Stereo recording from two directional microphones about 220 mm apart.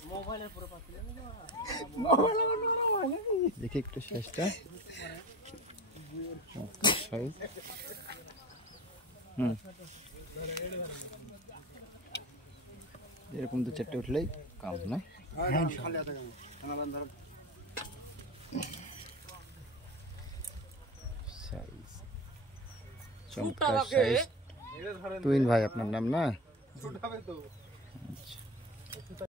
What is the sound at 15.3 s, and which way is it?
A man's voice, 45° left (ahead or behind).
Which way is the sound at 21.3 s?
5° right (ahead or behind).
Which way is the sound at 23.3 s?
Centre (ahead or behind).